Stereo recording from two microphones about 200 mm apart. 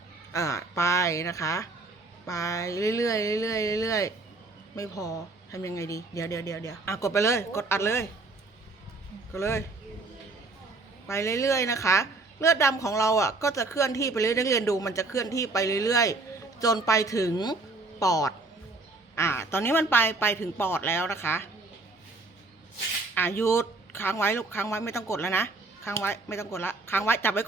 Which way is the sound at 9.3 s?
15° left (ahead or behind).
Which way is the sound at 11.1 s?
15° left (ahead or behind).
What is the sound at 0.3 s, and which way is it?
Speech, 15° left (ahead or behind).